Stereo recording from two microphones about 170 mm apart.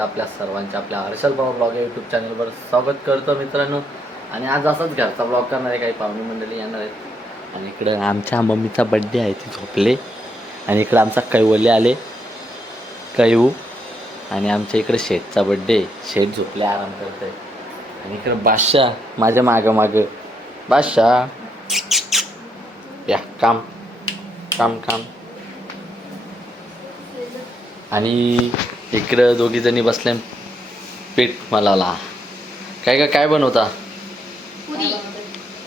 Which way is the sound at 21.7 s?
Centre (ahead or behind).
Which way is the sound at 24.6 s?
5° right (ahead or behind).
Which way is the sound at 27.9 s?
15° right (ahead or behind).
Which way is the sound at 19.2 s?
15° right (ahead or behind).